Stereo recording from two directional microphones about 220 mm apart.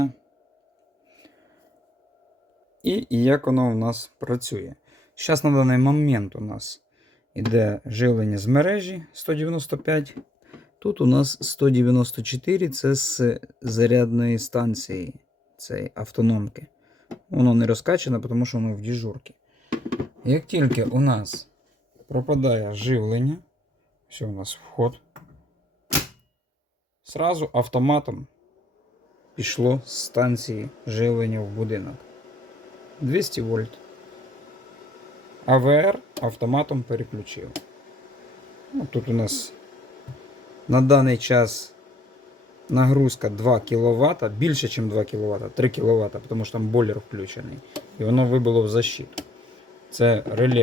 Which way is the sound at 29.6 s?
15° right (ahead or behind).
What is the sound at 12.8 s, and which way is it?
Speech, 10° right (ahead or behind).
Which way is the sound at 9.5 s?
20° right (ahead or behind).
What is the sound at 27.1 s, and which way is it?
Speech, 20° right (ahead or behind).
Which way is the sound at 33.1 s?
15° right (ahead or behind).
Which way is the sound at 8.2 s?
60° right (ahead or behind).